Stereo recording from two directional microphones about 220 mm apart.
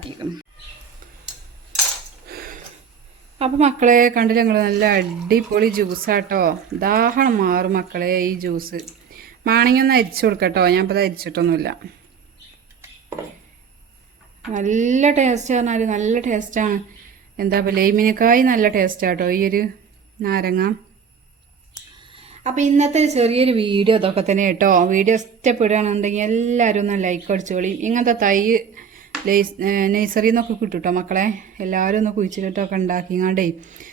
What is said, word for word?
അപ്പോൾ മക്കളെ കണ്ടില്ല ഞങ്ങൾ നല്ല അടിപൊളി ജ്യൂസാട്ടോ. ദാഹം മാറും മക്കളെ ഈ ജ്യൂസ്. മാണെങ്കിൽ ഒന്ന് അരിച്ചു കൊടുക്കട്ടോ. ഞാൻ ഇപ്പോൾ അത് അരിച്ചിട്ടൊന്നുമില്ല. നല്ല ടേസ്റ്റ് പറഞ്ഞാൽ നല്ല ടേസ്റ്റാണ്. എന്താ പറയുക, ലൈമിനേക്കായി നല്ല ടേസ്റ്റാട്ടോ ഈ ഒരു നാരങ്ങ. അപ്പോൾ ഇന്നത്തെ ചെറിയൊരു വീഡിയോ ഇതൊക്കെ തന്നെ കേട്ടോ. വീഡിയോ ഇഷ്ടപ്പെടുകയാണെന്നുണ്ടെങ്കിൽ എല്ലാവരും ഒന്ന് ലൈക്ക് അടിച്ചോളിയും. ഇങ്ങനത്തെ തൈ ലൈസ് നഴ്സറിയിൽ നിന്നൊക്കെ കിട്ടും കേട്ടോ മക്കളെ. എല്ലാവരും ഒന്ന് കുഴിച്ചിട്ടൊക്കെ ഉണ്ടാക്കിങ്ങാണ്ടേ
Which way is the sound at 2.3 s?
40° right (ahead or behind).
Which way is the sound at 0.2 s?
20° right (ahead or behind).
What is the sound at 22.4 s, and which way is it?
A woman's voice, 30° right (ahead or behind).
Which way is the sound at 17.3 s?
45° right (ahead or behind).